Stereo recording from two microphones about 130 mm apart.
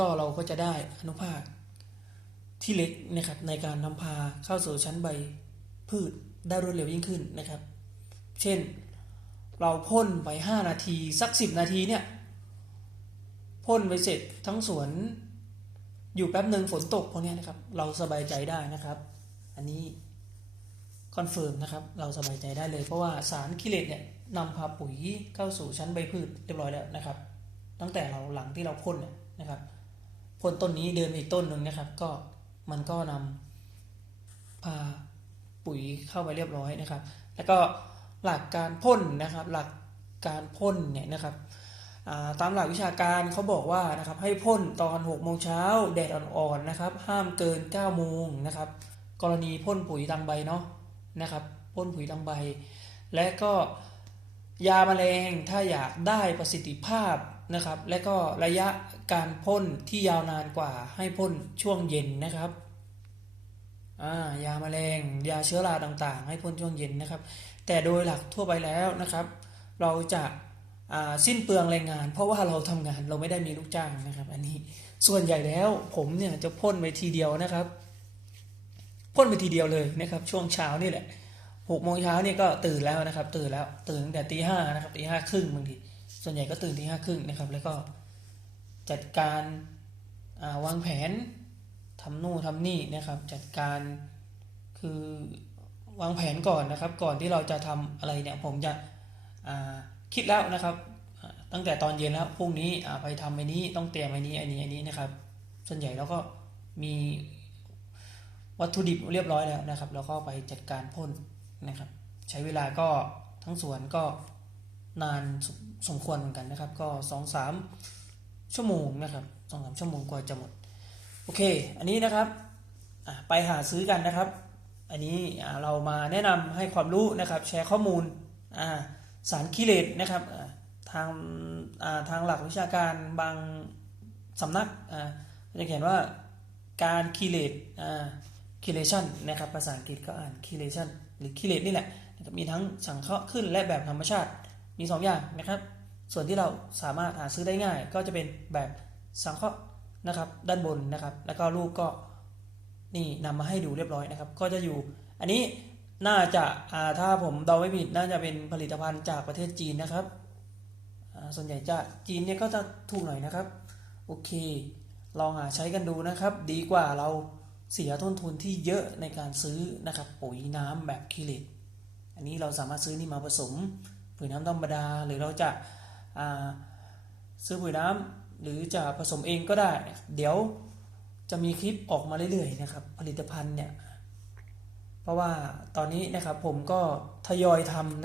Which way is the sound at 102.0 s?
5° left (ahead or behind).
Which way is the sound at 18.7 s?
20° left (ahead or behind).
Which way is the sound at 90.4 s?
Centre (ahead or behind).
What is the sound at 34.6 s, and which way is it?
Speech, 10° left (ahead or behind).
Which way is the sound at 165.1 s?
10° left (ahead or behind).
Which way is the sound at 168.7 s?
20° left (ahead or behind).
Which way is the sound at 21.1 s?
5° left (ahead or behind).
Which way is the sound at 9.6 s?
10° left (ahead or behind).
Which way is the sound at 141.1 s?
15° left (ahead or behind).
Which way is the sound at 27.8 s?
10° left (ahead or behind).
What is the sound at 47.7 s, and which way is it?
Mantra, 20° left (ahead or behind).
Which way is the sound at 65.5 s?
15° left (ahead or behind).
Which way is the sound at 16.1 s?
10° left (ahead or behind).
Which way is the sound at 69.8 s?
20° left (ahead or behind).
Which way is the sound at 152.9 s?
10° left (ahead or behind).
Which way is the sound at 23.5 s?
Centre (ahead or behind).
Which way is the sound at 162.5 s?
20° left (ahead or behind).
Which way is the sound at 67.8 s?
15° left (ahead or behind).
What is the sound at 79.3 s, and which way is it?
A man's voice, 15° left (ahead or behind).